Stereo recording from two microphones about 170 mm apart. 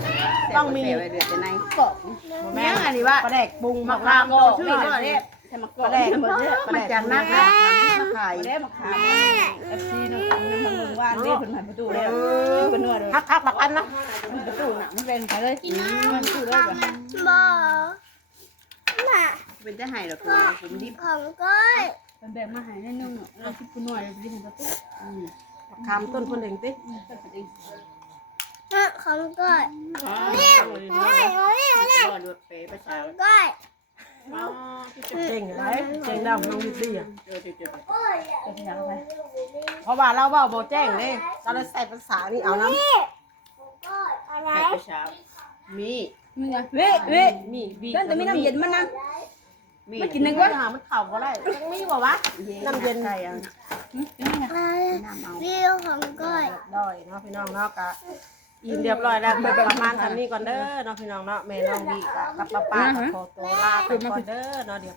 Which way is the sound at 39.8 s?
15° right (ahead or behind).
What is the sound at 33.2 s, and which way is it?
A child's voice, 80° left.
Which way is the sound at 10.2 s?
60° right (ahead or behind).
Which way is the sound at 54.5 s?
90° left.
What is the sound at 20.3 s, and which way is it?
A child's voice, 75° left (ahead or behind).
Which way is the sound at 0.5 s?
5° right (ahead or behind).